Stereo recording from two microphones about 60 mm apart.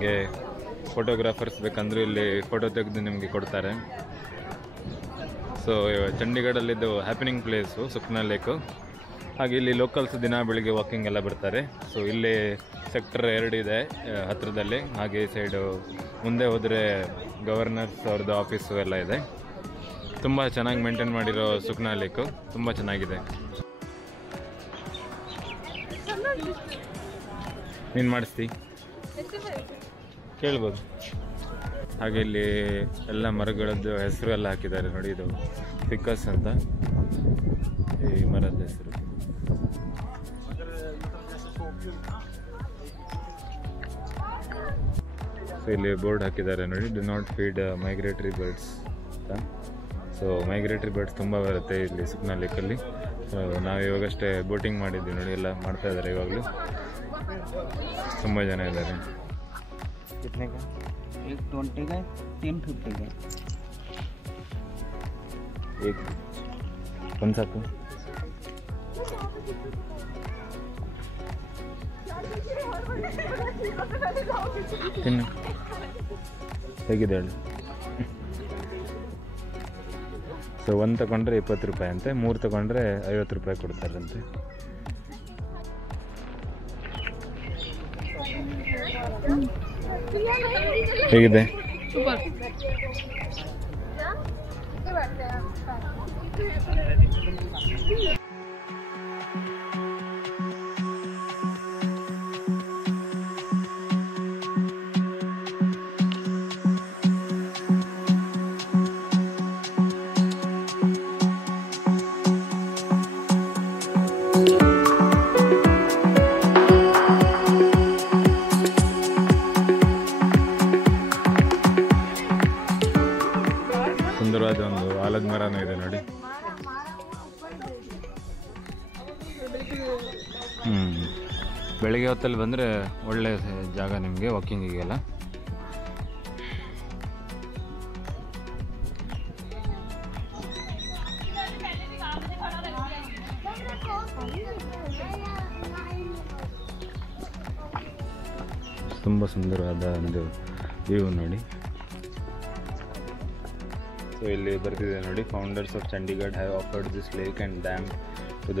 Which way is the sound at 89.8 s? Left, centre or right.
Right.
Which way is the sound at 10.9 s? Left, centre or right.
Centre.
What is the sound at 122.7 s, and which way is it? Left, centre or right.
Music, centre.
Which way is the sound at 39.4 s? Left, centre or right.
Centre.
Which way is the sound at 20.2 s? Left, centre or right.
Centre.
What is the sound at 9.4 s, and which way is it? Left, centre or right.
Speech, centre.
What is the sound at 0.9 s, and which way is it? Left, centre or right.
Speech, centre.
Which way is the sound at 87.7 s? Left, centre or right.
Right.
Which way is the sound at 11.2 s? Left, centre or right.
Centre.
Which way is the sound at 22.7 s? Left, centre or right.
Centre.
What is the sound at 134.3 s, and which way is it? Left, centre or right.
Speech, centre.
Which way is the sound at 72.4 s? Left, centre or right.
Left.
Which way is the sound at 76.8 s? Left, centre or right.
Centre.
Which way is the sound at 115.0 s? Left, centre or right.
Left.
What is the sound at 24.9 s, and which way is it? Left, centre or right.
Music, centre.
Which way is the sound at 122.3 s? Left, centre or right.
Centre.